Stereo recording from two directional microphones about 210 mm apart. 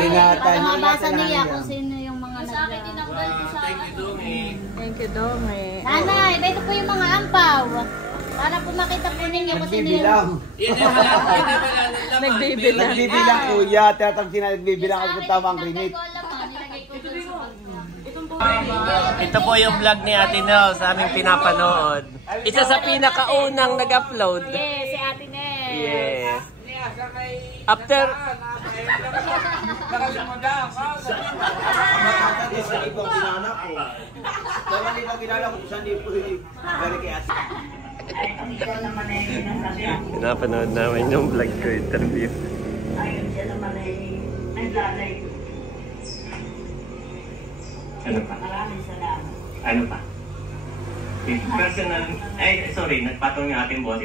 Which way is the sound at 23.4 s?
10° left (ahead or behind).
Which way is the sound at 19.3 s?
5° right (ahead or behind).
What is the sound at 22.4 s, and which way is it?
A woman's voice, 25° left (ahead or behind).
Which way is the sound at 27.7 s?
10° left (ahead or behind).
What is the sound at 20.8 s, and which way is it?
A man's voice, 15° left (ahead or behind).